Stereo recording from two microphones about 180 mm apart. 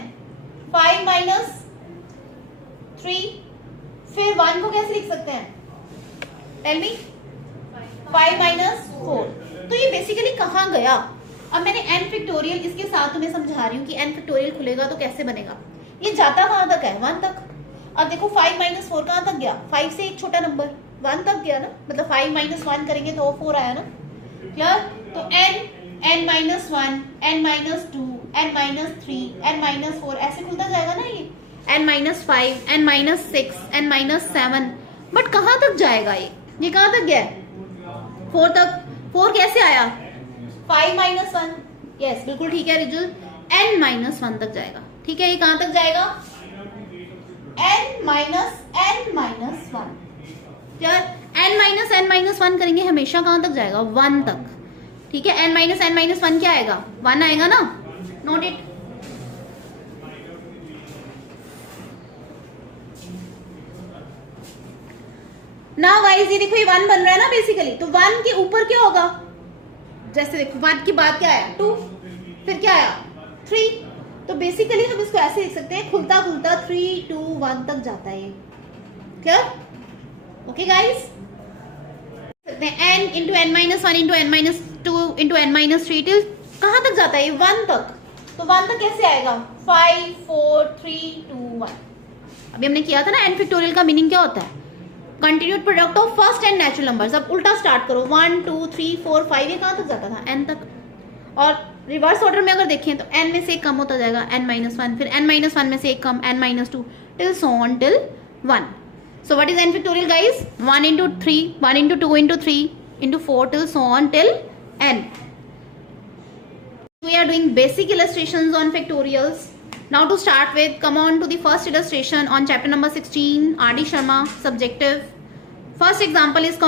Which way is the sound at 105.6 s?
55° left (ahead or behind).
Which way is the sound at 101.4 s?
45° left (ahead or behind).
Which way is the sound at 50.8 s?
55° left (ahead or behind).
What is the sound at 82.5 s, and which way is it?
A woman's voice, 45° left (ahead or behind).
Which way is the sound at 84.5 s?
60° left (ahead or behind).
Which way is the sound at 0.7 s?
35° left (ahead or behind).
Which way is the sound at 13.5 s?
45° left (ahead or behind).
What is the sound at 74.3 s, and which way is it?
A woman's voice, 50° right (ahead or behind).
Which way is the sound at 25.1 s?
40° left (ahead or behind).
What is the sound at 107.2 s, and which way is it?
A woman's voice, 45° left (ahead or behind).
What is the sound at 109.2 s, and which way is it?
A woman's voice, 45° left (ahead or behind).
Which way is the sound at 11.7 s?
35° left (ahead or behind).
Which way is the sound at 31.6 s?
50° left (ahead or behind).